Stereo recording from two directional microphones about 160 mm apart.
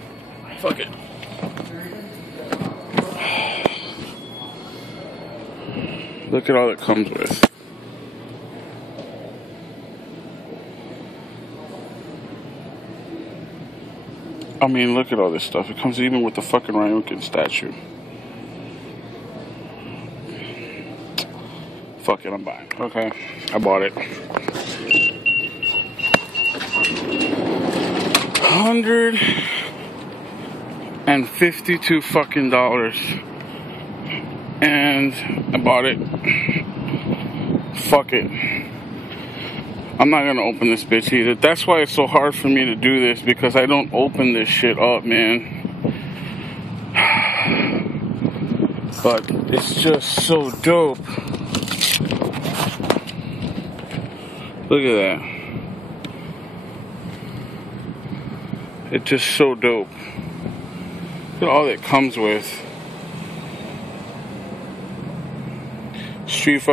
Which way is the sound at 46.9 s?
15° left (ahead or behind).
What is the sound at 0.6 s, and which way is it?
Speech, centre (ahead or behind).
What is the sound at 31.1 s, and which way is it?
Speech, 5° left (ahead or behind).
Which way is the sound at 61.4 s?
5° left (ahead or behind).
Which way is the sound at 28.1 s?
20° left (ahead or behind).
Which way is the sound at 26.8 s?
Centre (ahead or behind).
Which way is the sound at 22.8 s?
Centre (ahead or behind).